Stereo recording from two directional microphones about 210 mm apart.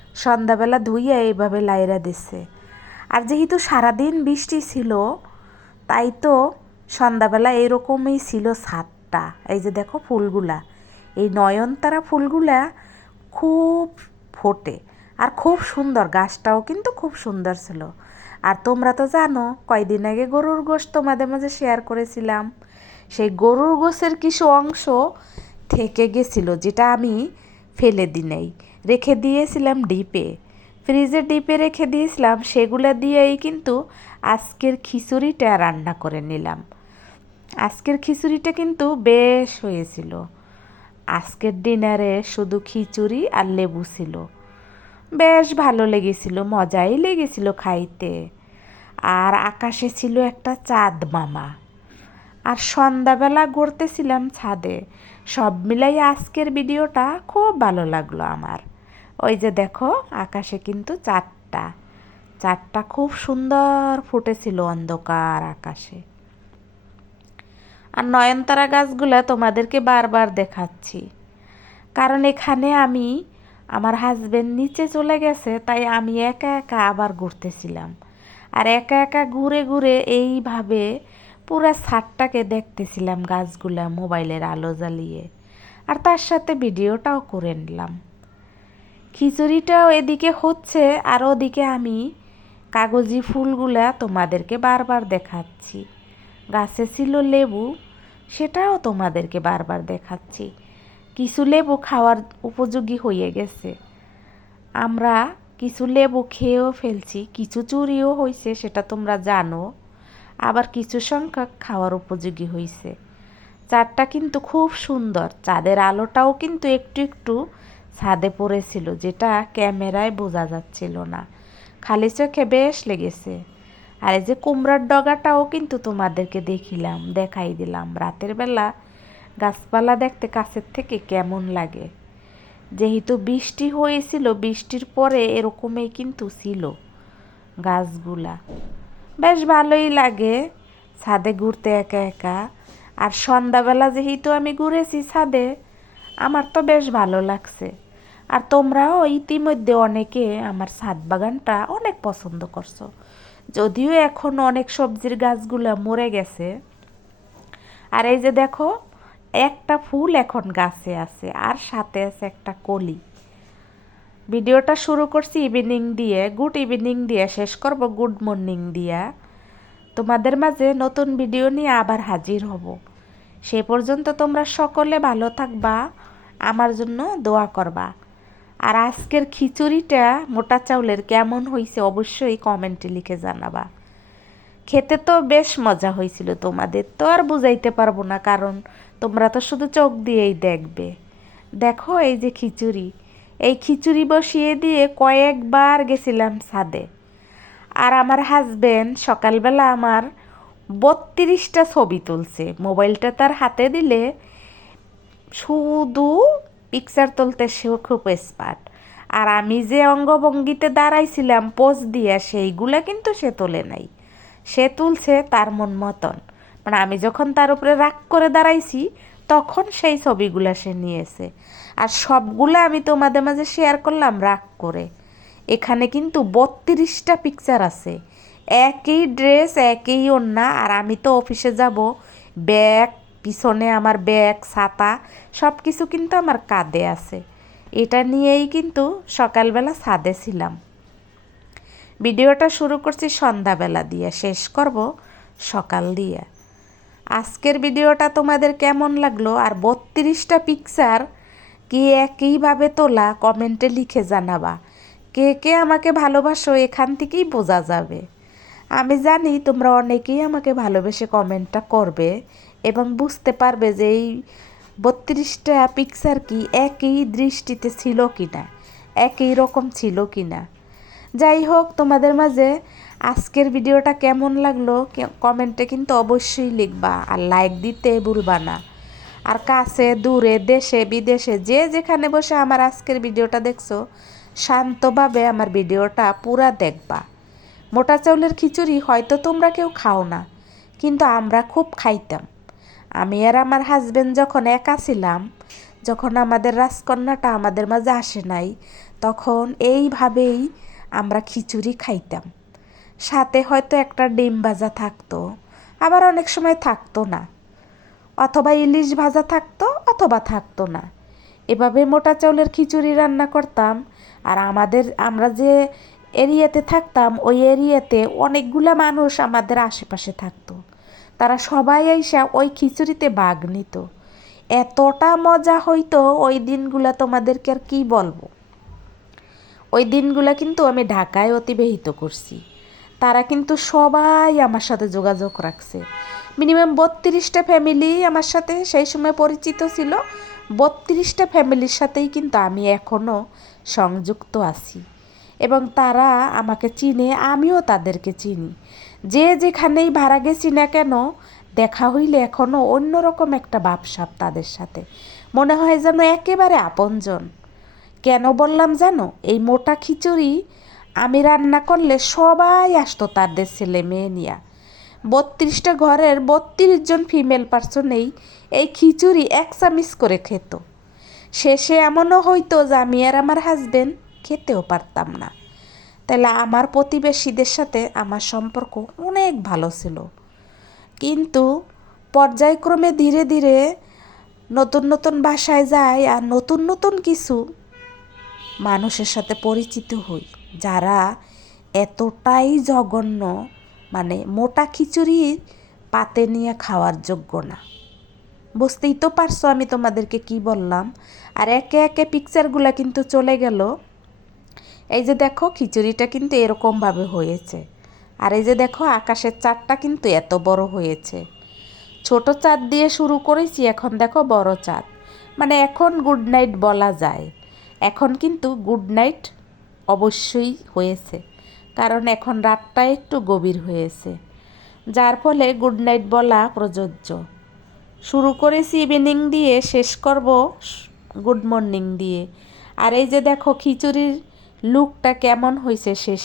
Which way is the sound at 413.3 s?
25° left (ahead or behind).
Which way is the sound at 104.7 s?
5° left (ahead or behind).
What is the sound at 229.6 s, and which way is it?
A woman's voice, 15° left (ahead or behind).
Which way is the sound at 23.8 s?
20° right (ahead or behind).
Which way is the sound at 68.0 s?
5° left (ahead or behind).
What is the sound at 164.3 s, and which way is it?
A woman's voice, 5° left (ahead or behind).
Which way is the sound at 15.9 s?
10° left (ahead or behind).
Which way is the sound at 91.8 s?
5° left (ahead or behind).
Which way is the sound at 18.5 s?
10° left (ahead or behind).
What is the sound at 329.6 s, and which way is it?
Speech, 20° left (ahead or behind).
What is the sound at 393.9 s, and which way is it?
A woman's voice, 20° left (ahead or behind).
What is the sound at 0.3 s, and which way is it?
A woman's voice, centre (ahead or behind).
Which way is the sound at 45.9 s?
10° left (ahead or behind).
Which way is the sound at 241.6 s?
10° left (ahead or behind).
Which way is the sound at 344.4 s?
20° left (ahead or behind).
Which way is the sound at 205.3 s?
10° left (ahead or behind).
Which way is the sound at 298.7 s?
15° left (ahead or behind).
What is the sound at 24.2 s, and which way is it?
A woman's voice, centre (ahead or behind).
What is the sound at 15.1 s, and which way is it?
Speech, 10° left (ahead or behind).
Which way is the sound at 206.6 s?
10° left (ahead or behind).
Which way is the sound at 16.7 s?
5° right (ahead or behind).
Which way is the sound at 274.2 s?
5° left (ahead or behind).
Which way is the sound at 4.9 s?
10° left (ahead or behind).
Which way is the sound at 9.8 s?
10° left (ahead or behind).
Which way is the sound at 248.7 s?
5° left (ahead or behind).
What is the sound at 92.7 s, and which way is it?
A woman's voice, 10° left (ahead or behind).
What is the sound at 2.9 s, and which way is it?
A woman's voice, 10° left (ahead or behind).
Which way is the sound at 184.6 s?
10° left (ahead or behind).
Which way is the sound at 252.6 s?
10° left (ahead or behind).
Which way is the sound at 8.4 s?
Centre (ahead or behind).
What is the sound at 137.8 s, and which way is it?
A woman's voice, 5° left (ahead or behind).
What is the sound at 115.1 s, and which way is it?
A woman's voice, 5° left (ahead or behind).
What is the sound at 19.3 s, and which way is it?
A woman's voice, 5° right (ahead or behind).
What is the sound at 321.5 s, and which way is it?
Speech, 15° left (ahead or behind).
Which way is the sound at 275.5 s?
15° left (ahead or behind).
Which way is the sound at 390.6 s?
20° left (ahead or behind).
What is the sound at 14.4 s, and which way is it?
A woman's voice, 5° right (ahead or behind).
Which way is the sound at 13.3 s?
10° left (ahead or behind).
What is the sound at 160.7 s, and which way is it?
A woman's voice, 10° left (ahead or behind).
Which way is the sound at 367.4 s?
20° left (ahead or behind).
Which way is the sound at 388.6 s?
20° left (ahead or behind).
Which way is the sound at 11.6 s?
10° right (ahead or behind).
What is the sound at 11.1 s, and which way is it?
Speech, 10° left (ahead or behind).